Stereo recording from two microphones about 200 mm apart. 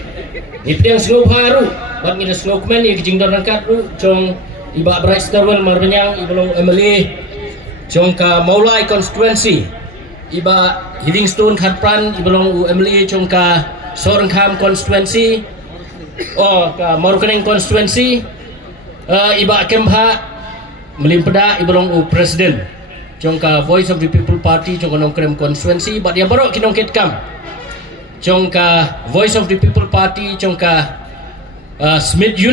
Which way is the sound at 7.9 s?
75° right (ahead or behind).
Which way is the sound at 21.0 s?
50° right (ahead or behind).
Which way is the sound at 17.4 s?
45° right (ahead or behind).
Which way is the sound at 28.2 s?
50° right (ahead or behind).